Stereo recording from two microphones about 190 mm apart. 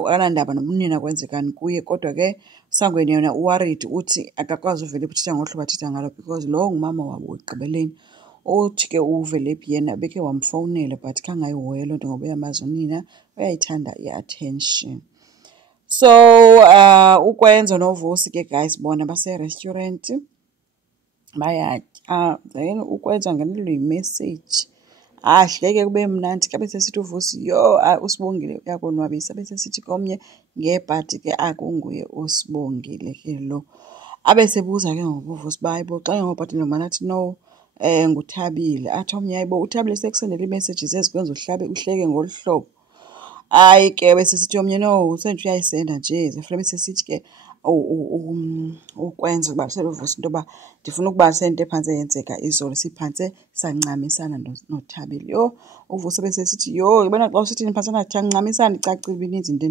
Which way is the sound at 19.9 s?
25° right (ahead or behind).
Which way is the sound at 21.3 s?
25° right (ahead or behind).